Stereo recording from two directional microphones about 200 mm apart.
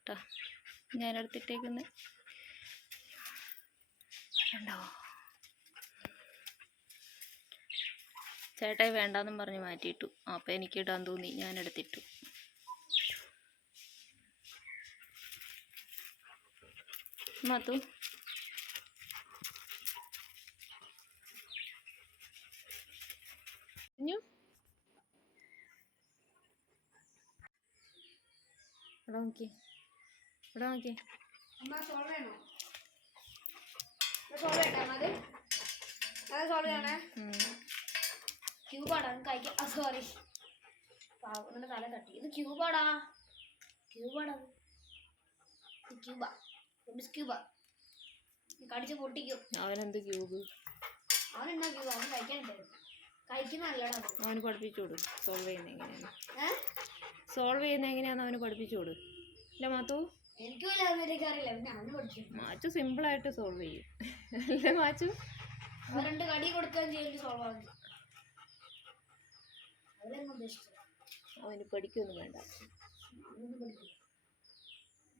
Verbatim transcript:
കേട്ടോ ഞാനെടുത്തിട്ടേക്കുന്നത് കണ്ടോ. ചേട്ടായി വേണ്ടാന്നും പറഞ്ഞ് മാറ്റിയിട്ടു. അപ്പോൾ എനിക്ക് ഇടാൻ തോന്നി, ഞാനെടുത്തിട്ടു. മാത്തു ഇവിടെ നോക്കി ഇവിടെ നോക്കി ക്യൂബാടാ കഴിക്കാം. സോറി പാവങ്ങളുടെ തല തട്ടി. ഇത് ക്യൂബാടാ ക്യൂബാടാ ക്യൂബാ ക്യൂബാ കടിച്ച് പൊട്ടിക്കും. അവനെന്ത് ക്യൂബ്? അവനെന്താ ക്യൂബ്? അവൻ കഴിക്കാനുണ്ടായിരുന്നു. കഴിക്കുന്ന നല്ലതാ. അവന് പഠിപ്പിച്ചു കൊടു സോൾവ് ചെയ്യുന്ന എങ്ങനെയാണ് സോൾവ് ചെയ്യുന്ന എങ്ങനെയാണെന്ന് അവന് പഠിപ്പിച്ചു കൊടു. ഇല്ല മാത്തു? എനിക്ക് അറിയില്ല. പിന്നെ അവന് പഠിച്ചു. മാച്ചു സിമ്പിളായിട്ട് സോൾവ് ചെയ്യും അല്ലേ മാച്ചു? രണ്ട് കടി കൊടുക്കാൻ ചെയ്യേണ്ടി സോൾവ് ആകും. അവന് പഠിക്കൊന്നും വേണ്ട.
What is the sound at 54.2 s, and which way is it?
Speech, 35° left (ahead or behind).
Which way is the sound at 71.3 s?
35° left (ahead or behind).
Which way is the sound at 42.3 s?
5° left (ahead or behind).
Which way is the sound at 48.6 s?
5° left (ahead or behind).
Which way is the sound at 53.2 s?
15° left (ahead or behind).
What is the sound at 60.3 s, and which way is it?
A woman's voice, 20° left (ahead or behind).